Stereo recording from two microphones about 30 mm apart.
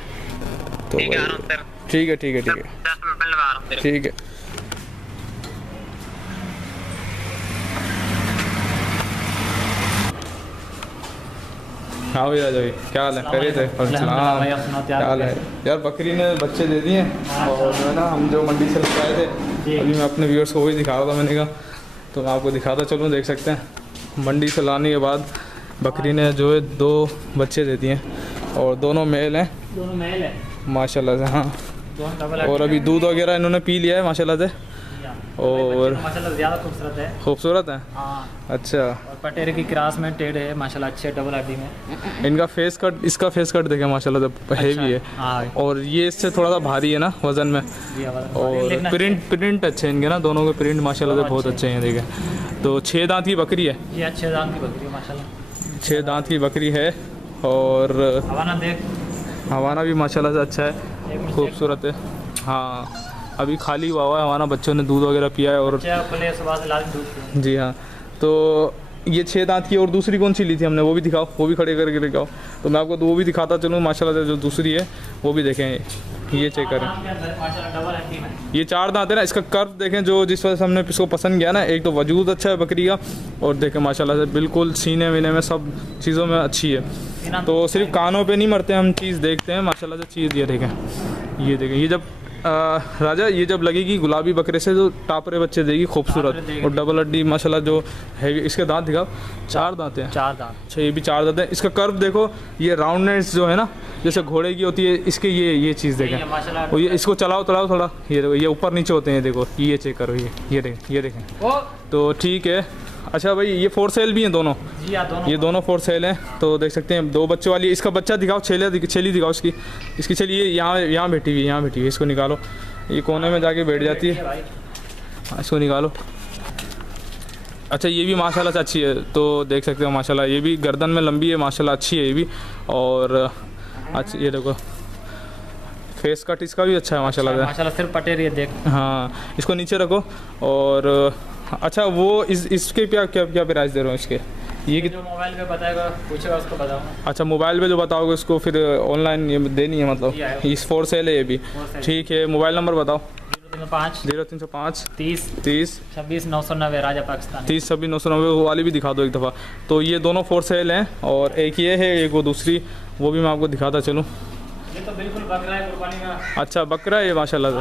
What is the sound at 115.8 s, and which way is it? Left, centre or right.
Speech, centre.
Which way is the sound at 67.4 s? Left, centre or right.
Left.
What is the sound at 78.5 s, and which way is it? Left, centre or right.
Speech, centre.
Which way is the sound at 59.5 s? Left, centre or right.
Centre.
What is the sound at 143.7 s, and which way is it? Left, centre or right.
Speech, centre.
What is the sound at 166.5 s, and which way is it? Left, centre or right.
A man's voice, centre.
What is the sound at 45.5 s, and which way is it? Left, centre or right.
A man's voice, left.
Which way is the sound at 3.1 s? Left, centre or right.
Right.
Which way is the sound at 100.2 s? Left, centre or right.
Centre.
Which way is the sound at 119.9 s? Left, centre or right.
Centre.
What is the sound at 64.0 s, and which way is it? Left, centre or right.
Speech, left.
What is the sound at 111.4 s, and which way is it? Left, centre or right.
Speech, centre.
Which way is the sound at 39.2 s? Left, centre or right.
Centre.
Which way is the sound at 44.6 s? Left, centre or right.
Centre.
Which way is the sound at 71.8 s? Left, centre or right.
Left.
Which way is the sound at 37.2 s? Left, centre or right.
Centre.